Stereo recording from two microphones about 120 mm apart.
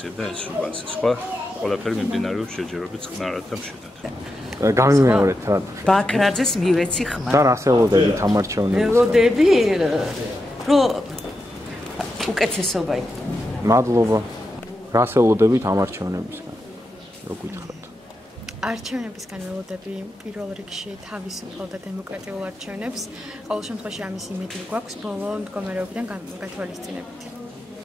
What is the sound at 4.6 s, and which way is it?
Speech, 25° right (ahead or behind).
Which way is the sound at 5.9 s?
5° left (ahead or behind).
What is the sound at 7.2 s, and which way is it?
Speech, 25° right (ahead or behind).